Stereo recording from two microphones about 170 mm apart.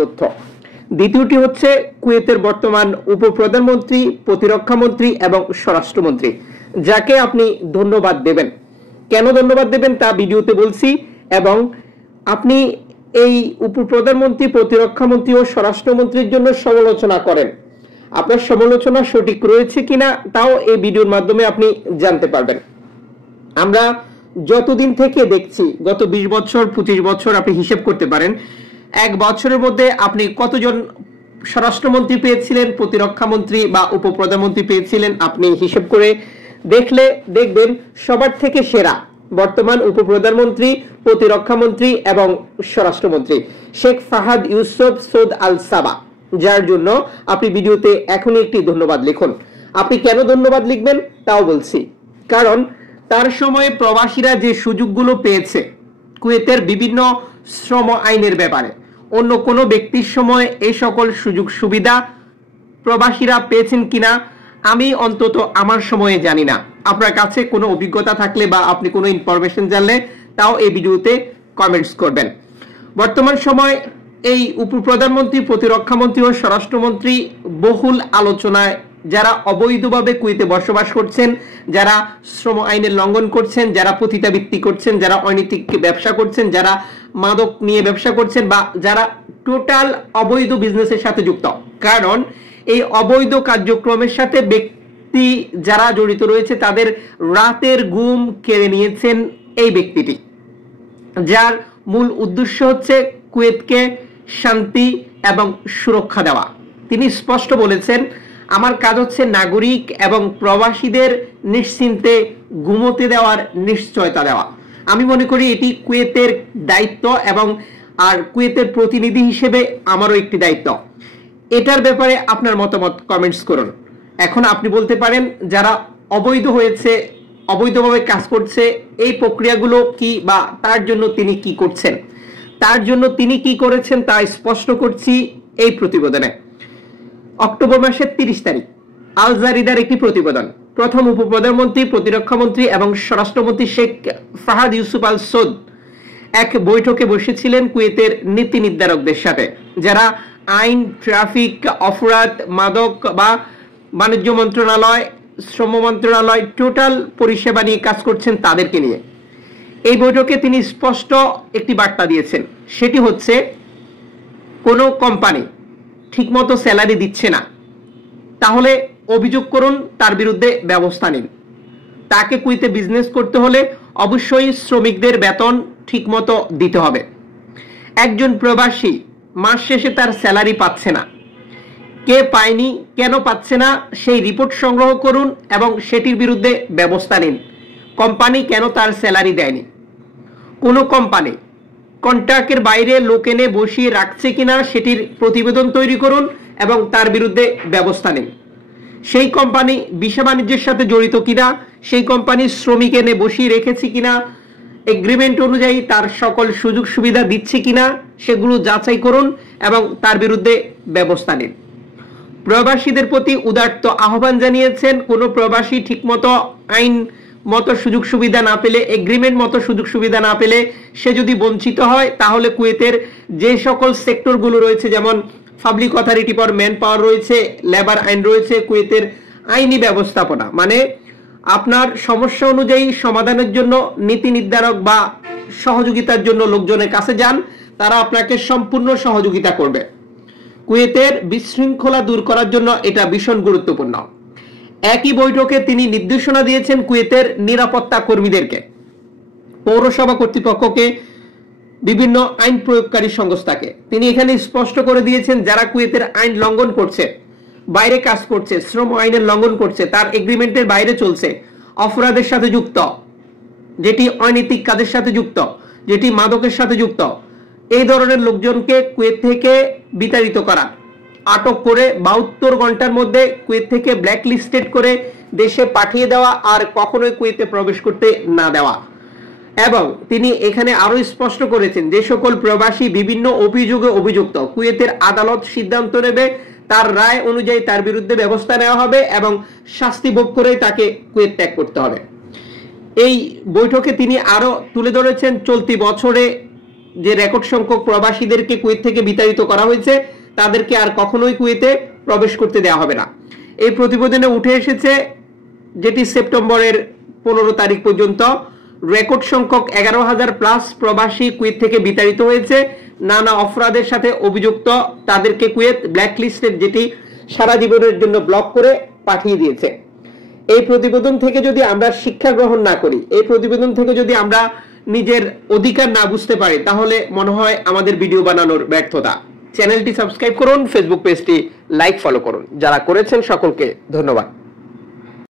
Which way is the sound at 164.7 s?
10° left (ahead or behind).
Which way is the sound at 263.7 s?
15° left (ahead or behind).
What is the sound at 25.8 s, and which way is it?
A man's voice, 30° left (ahead or behind).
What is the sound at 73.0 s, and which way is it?
Speech, 20° left (ahead or behind).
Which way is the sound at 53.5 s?
40° left (ahead or behind).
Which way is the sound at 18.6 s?
10° left (ahead or behind).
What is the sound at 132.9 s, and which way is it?
Speech, 10° left (ahead or behind).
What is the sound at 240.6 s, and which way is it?
A man's voice, 20° left (ahead or behind).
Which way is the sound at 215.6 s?
5° left (ahead or behind).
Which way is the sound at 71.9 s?
20° left (ahead or behind).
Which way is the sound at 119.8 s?
15° left (ahead or behind).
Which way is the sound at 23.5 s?
25° left (ahead or behind).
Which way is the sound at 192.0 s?
10° left (ahead or behind).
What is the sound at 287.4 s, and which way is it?
Speech, 15° left (ahead or behind).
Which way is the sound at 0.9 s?
15° left (ahead or behind).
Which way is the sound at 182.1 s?
10° left (ahead or behind).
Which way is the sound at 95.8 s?
15° left (ahead or behind).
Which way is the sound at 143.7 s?
10° left (ahead or behind).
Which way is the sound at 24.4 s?
20° left (ahead or behind).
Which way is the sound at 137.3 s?
15° left (ahead or behind).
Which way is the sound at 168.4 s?
10° left (ahead or behind).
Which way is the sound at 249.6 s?
20° left (ahead or behind).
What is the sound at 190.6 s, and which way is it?
Speech, 10° left (ahead or behind).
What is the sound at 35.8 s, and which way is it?
A man's voice, 5° left (ahead or behind).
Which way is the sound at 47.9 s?
15° left (ahead or behind).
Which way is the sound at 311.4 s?
10° left (ahead or behind).